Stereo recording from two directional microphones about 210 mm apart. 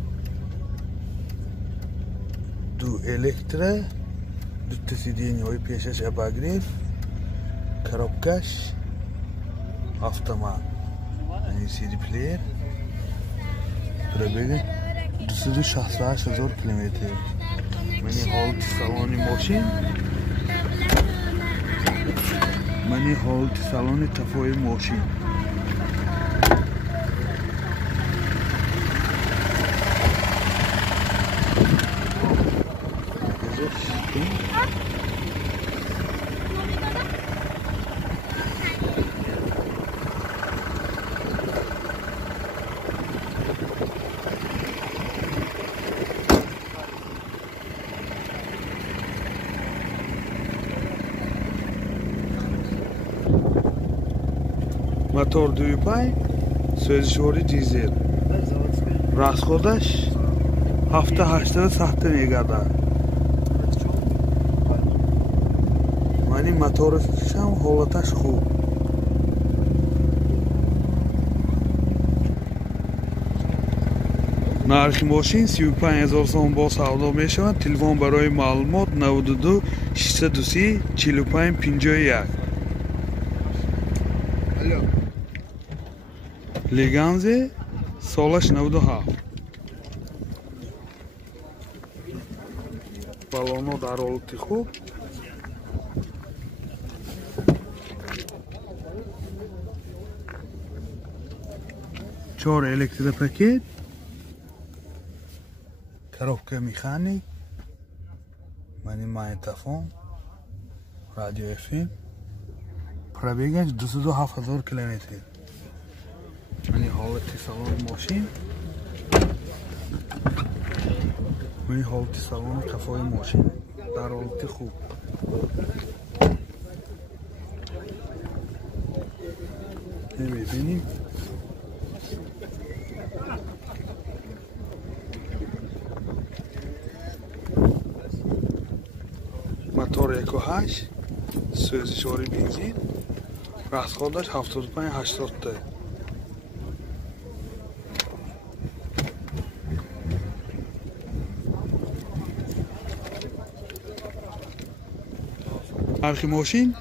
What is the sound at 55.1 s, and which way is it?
Speech, 5° right (ahead or behind).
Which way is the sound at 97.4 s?
10° right (ahead or behind).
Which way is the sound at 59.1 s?
5° right (ahead or behind).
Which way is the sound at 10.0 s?
20° right (ahead or behind).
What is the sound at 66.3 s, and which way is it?
Speech, 15° right (ahead or behind).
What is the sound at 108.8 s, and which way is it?
Music, 20° right (ahead or behind).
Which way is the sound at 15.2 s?
20° right (ahead or behind).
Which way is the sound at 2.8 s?
15° right (ahead or behind).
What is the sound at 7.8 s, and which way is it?
Speech, 20° right (ahead or behind).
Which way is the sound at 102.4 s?
Centre (ahead or behind).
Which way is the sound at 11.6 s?
20° right (ahead or behind).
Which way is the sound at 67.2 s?
15° right (ahead or behind).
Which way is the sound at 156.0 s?
Centre (ahead or behind).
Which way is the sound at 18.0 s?
45° right (ahead or behind).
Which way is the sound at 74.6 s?
Centre (ahead or behind).